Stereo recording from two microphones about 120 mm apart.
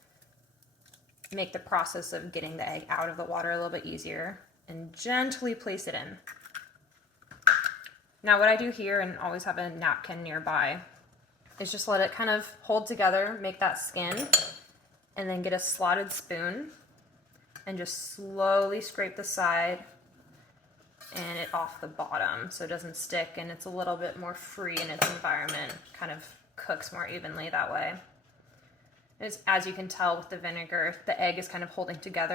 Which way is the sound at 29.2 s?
15° left (ahead or behind).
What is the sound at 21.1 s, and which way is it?
A woman's voice, 10° left (ahead or behind).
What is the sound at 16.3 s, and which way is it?
Speech, 15° left (ahead or behind).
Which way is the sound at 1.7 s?
30° left (ahead or behind).